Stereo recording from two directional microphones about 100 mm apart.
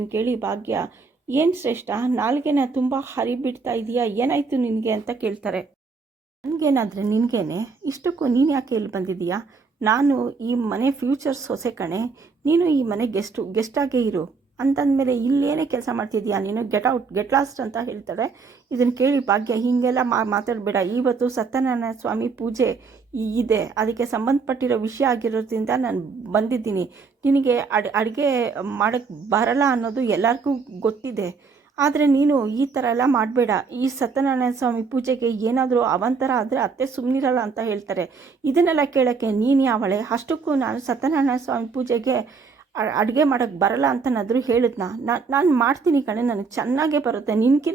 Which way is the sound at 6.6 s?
35° right (ahead or behind).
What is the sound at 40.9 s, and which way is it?
A woman's voice, 30° right (ahead or behind).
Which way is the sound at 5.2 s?
15° right (ahead or behind).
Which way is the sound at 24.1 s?
25° right (ahead or behind).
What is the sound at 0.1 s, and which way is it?
Speech, 25° right (ahead or behind).